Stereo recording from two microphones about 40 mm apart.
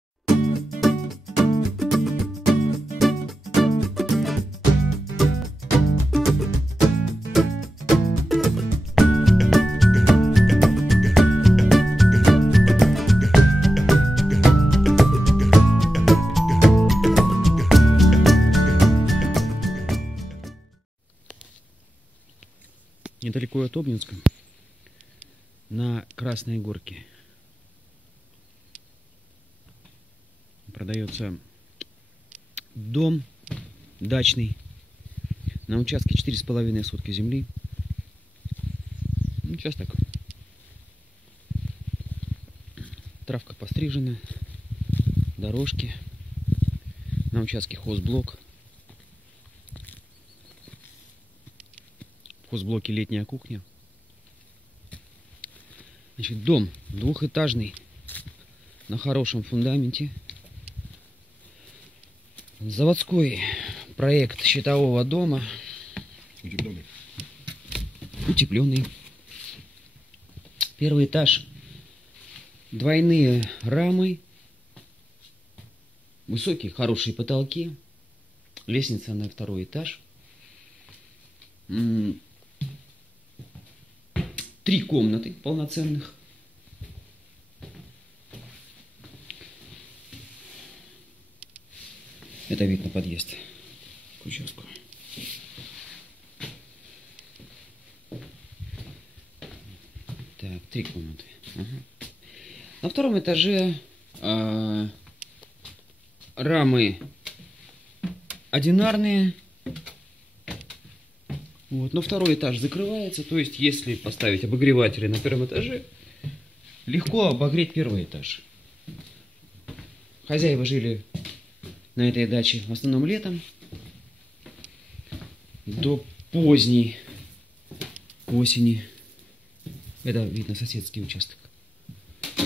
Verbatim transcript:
Недалеко от Обнинска, на Красной Горке, продается дом дачный на участке четыре с половиной сотки земли. Участок. Травка пострижена, дорожки, на участке хозблок. В хозблоке летняя кухня. Значит, дом двухэтажный, на хорошем фундаменте. Заводской проект щитового дома. Утепленный. Утепленный. Первый этаж. Двойные рамы. Высокие, хорошие потолки. Лестница на второй этаж. Три комнаты полноценных. Это вид на подъезд к участку. Так, три комнаты. Ага. На втором этаже э, рамы одинарные. Вот, но второй этаж закрывается, то есть если поставить обогреватели на первом этаже, легко обогреть первый этаж. Хозяева жили на этой даче в основном летом, до поздней осени. Это видно соседский участок.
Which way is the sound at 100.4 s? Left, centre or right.
Centre.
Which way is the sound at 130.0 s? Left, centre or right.
Centre.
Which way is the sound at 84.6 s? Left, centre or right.
Centre.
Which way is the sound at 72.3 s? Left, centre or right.
Centre.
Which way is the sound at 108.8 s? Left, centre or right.
Centre.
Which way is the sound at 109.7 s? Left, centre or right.
Centre.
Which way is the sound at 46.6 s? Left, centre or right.
Left.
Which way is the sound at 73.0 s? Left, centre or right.
Centre.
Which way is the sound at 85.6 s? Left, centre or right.
Centre.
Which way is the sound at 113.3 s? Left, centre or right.
Centre.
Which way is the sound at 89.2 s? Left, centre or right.
Centre.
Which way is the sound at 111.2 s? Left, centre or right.
Centre.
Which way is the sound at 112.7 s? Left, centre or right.
Centre.